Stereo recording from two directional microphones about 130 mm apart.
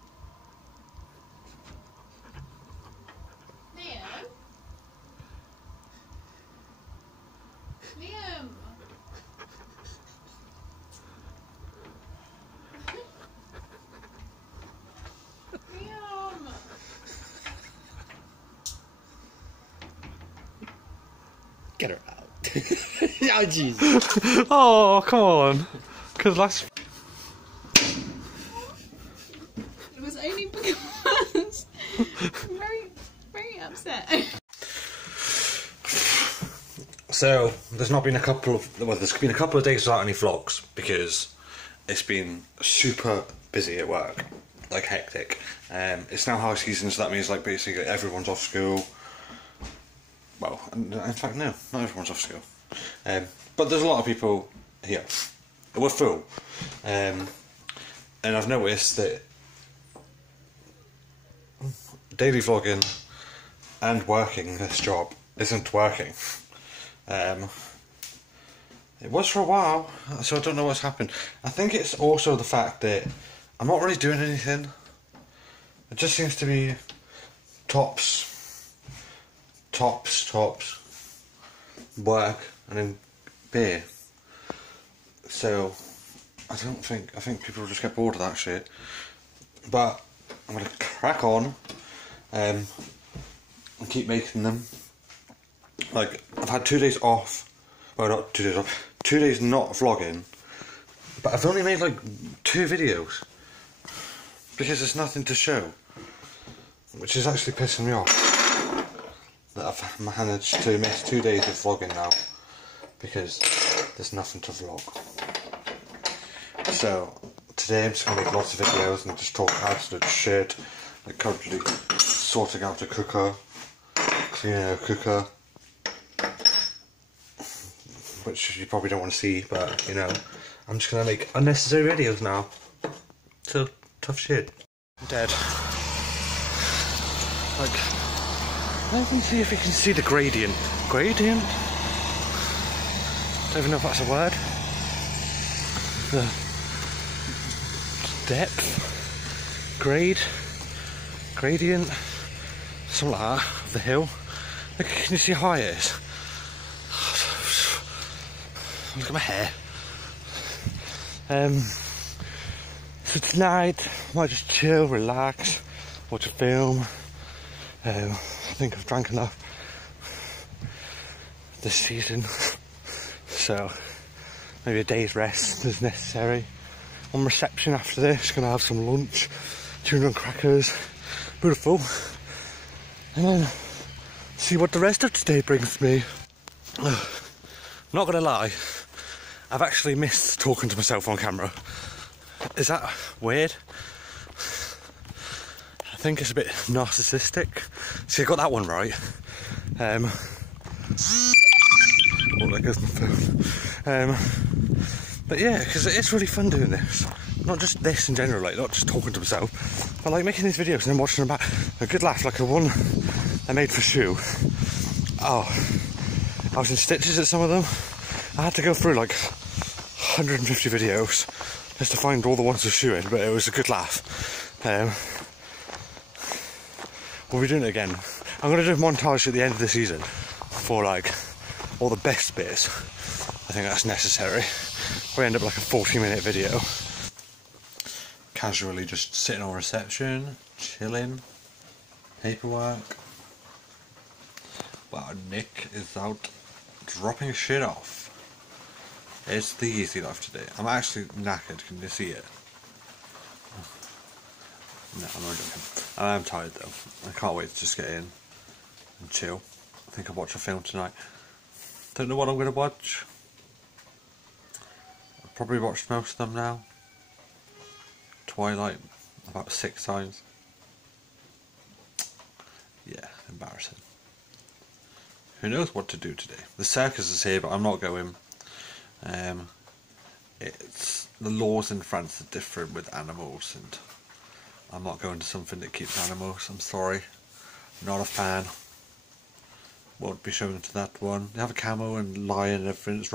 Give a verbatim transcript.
Liam? Liam! Liam! Get her out. Oh, jeez. Oh, come on. Because last... It was only because I'm very, very upset. So, there's not been a couple of... Well, there's been a couple of days without any vlogs because it's been super busy at work. Like, hectic. Um, it's now high season, so that means, like, basically everyone's off school. Well, in fact, no, not everyone's off school. Um, but there's a lot of people here. We're full. Um, and I've noticed that daily vlogging and working this job isn't working. Um, it was for a while, so I don't know what's happened. I think it's also the fact that I'm not really doing anything. It just seems to be tops, tops, tops, work, and then beer. So I don't think I think people will just get bored of that shit. But I'm gonna crack on um, and keep making them. Like, I've had two days off. Well, not two days off. Two days not vlogging. But I've only made like two videos because there's nothing to show, which is actually pissing me off. That I've managed to miss two days of vlogging now because there's nothing to vlog. So today I'm just going to make lots of videos and just talk absolute shit, like currently sorting out a cooker, cleaning a cooker, which you probably don't want to see, but you know, I'm just going to make unnecessary videos now. So, tough shit. I'm dead. Like, let me see if you can see the gradient. Gradient? Don't even know if that's a word. The depth, grade, gradient, something like that, of the hill. Look, can you see how high it is? Look at my hair. Um, so tonight, I might just chill, relax, watch a film. Um, I think I've drank enough this season, so maybe a day's rest is necessary. On reception after this, gonna have some lunch, tuna and crackers, beautiful, and then see what the rest of today brings me. Not gonna lie, I've actually missed talking to myself on camera. Is that weird? I think it's a bit narcissistic. See, I got that one right. Um, oh, there goes my phone. Um, but yeah, because it's really fun doing this. Not just this in general, like not just talking to myself, but like making these videos and then watching them back. A good laugh, like a one I made for Shu. Oh, I was in stitches at some of them. I had to go through like one hundred and fifty videos just to find all the ones with Shu in, but it was a good laugh. Um, we'll be doing it again. I'm going to do a montage at the end of the season for like all the best bits. I think that's necessary. We end up like a forty minute video. Casually just sitting on reception, chilling, paperwork. Wow, Nick is out dropping shit off. It's the easy life today. I'm actually knackered, can you see it? No, I'm not joking. I am tired though. I can't wait to just get in and chill. I think I'll watch a film tonight. Don't know what I'm going to watch. I've probably watched most of them now. Twilight about six times. Yeah, embarrassing. Who knows what to do today? The circus is here, but I'm not going. Um, it's the laws in France are different with animals, and I'm not going to something that keeps animals. I'm sorry, not a fan. Won't be shown to that one. They have a camel and lion and everything. It's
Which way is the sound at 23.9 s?
5° right (ahead or behind).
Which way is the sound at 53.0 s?
25° right (ahead or behind).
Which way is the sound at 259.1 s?
20° right (ahead or behind).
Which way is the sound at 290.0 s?
10° right (ahead or behind).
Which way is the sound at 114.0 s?
35° right (ahead or behind).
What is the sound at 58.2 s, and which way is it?
Speech, centre (ahead or behind).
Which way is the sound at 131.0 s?
25° right (ahead or behind).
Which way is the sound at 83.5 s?
15° right (ahead or behind).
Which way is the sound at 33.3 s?
10° left (ahead or behind).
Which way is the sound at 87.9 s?
5° right (ahead or behind).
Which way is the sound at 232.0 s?
10° right (ahead or behind).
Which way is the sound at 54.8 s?
35° right (ahead or behind).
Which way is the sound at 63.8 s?
15° right (ahead or behind).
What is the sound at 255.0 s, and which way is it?
Speech, 5° right (ahead or behind).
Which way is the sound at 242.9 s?
20° left (ahead or behind).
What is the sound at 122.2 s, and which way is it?
Speech, 25° right (ahead or behind).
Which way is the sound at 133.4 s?
10° right (ahead or behind).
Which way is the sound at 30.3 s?
5° left (ahead or behind).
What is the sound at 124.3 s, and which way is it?
Speech, 30° right (ahead or behind).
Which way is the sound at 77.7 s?
25° right (ahead or behind).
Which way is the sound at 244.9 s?
10° left (ahead or behind).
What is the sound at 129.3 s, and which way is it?
Cutlery, 20° right (ahead or behind).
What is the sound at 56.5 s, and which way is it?
Speech, 5° right (ahead or behind).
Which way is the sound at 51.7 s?
5° right (ahead or behind).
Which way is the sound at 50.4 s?
25° right (ahead or behind).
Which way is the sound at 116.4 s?
15° right (ahead or behind).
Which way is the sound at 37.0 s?
25° right (ahead or behind).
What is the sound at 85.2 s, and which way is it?
Speech, 25° right (ahead or behind).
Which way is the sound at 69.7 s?
Centre (ahead or behind).